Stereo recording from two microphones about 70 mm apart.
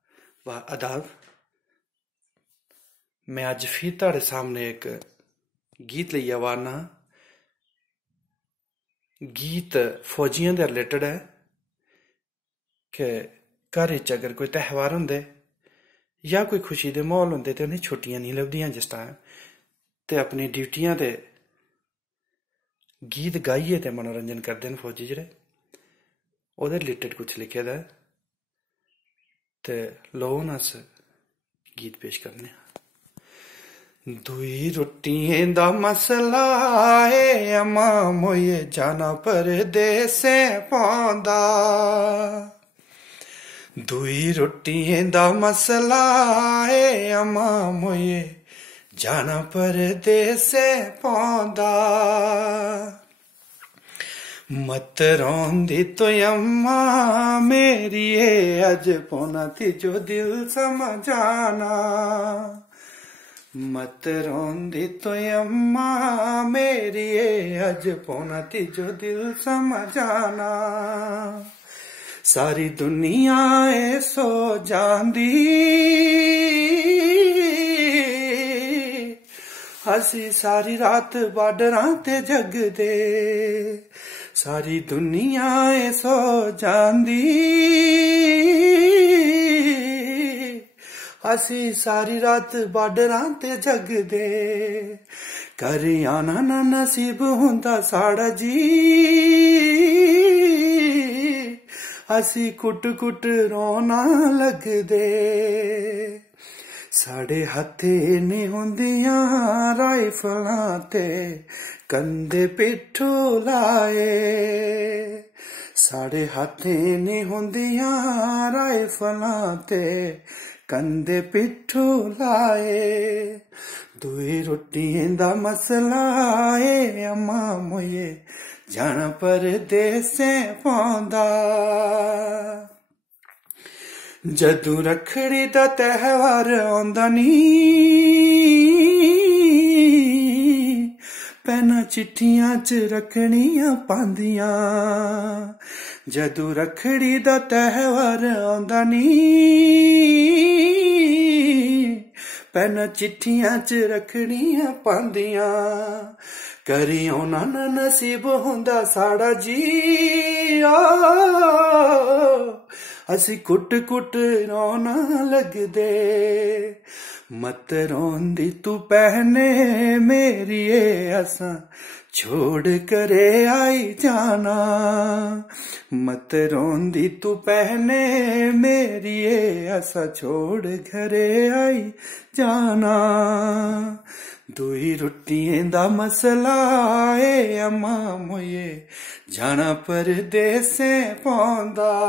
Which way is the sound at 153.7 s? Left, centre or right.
Right.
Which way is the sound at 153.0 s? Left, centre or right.
Centre.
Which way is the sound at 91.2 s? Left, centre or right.
Right.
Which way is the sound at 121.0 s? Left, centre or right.
Right.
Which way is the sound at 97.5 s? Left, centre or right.
Right.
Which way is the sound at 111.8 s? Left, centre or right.
Right.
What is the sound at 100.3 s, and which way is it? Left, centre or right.
Humming, right.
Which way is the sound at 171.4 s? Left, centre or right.
Right.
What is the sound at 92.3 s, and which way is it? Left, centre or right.
Speech, right.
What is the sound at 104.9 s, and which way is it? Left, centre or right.
Singing, right.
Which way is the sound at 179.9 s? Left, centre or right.
Right.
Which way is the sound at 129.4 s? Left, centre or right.
Centre.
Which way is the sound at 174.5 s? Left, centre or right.
Centre.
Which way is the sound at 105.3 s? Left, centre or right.
Right.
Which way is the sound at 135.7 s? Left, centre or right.
Right.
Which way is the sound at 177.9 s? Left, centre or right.
Centre.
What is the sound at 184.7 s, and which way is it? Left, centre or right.
Mantra, right.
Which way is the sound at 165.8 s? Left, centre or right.
Right.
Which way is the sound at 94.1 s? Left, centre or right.
Right.